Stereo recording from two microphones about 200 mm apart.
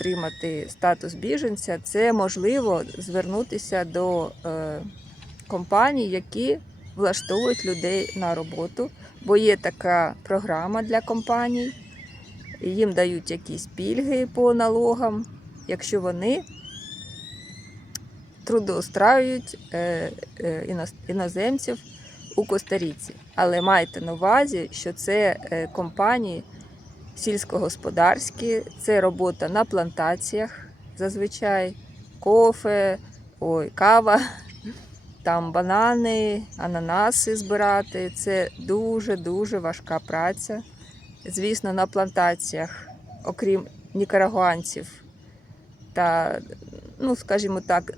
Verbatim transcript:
отримати статус біженця, це можливо звернутися до е, компаній, які влаштовують людей на роботу, бо є така програма для компаній, їм дають якісь пільги по налогам, якщо вони трудоустраюють е, е, іноземців у Коста-Ріці. Але майте на увазі, що це е, компанії сільськогосподарські, це робота на плантаціях, зазвичай кофе, ой, кава, там банани, ананаси збирати. Це дуже-дуже важка праця. Звісно, на плантаціях, окрім нікарагуанців та, ну, скажімо так,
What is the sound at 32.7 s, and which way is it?
Speech, 15° left (ahead or behind).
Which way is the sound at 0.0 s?
5° left (ahead or behind).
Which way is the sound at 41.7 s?
15° left (ahead or behind).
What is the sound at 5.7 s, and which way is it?
Speech, 15° left (ahead or behind).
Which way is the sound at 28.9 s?
15° left (ahead or behind).